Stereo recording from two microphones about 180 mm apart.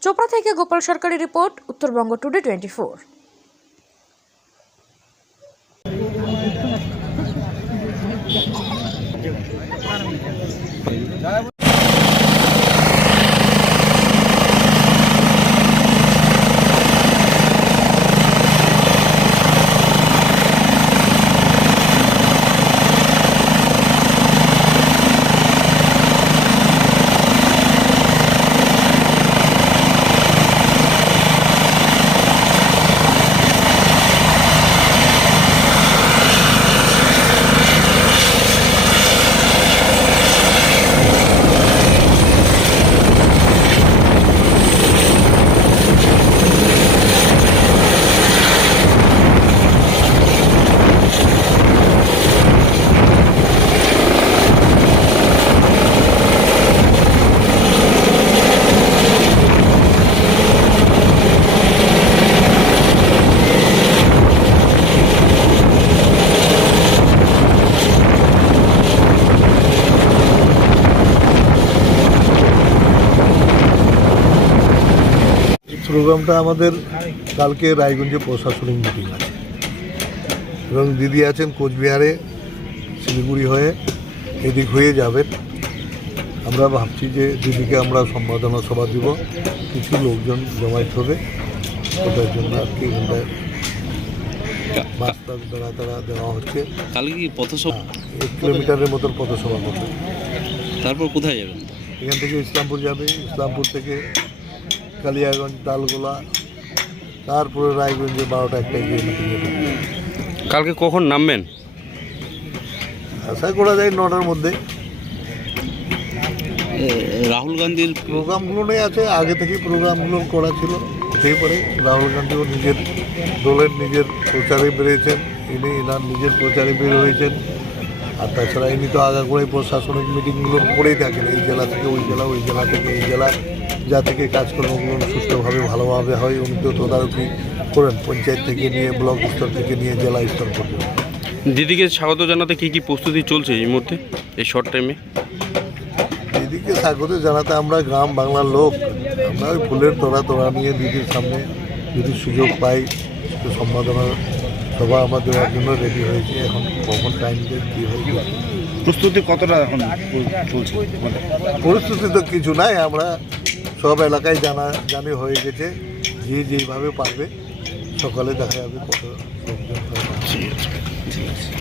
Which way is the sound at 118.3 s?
20° right (ahead or behind).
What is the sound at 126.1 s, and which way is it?
Speech, 35° right (ahead or behind).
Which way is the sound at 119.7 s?
35° right (ahead or behind).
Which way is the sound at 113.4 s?
20° right (ahead or behind).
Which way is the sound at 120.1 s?
20° right (ahead or behind).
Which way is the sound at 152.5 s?
15° right (ahead or behind).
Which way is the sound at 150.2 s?
20° right (ahead or behind).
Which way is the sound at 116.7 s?
50° right (ahead or behind).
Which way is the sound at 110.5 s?
Centre (ahead or behind).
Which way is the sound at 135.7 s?
15° right (ahead or behind).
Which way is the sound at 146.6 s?
20° right (ahead or behind).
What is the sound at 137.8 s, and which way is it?
Speech, 20° right (ahead or behind).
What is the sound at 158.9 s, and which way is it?
Speech, 75° right (ahead or behind).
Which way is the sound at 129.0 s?
25° right (ahead or behind).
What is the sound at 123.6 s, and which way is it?
Speech, 15° right (ahead or behind).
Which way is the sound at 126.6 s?
20° right (ahead or behind).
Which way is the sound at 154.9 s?
15° right (ahead or behind).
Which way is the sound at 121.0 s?
40° right (ahead or behind).